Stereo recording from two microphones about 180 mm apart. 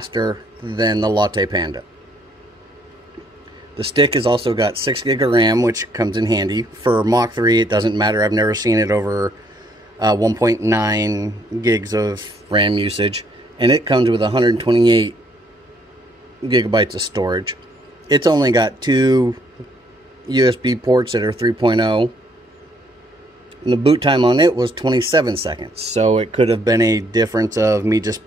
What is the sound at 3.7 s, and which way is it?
A man's voice, 30° right (ahead or behind).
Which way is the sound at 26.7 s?
20° right (ahead or behind).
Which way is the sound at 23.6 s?
30° right (ahead or behind).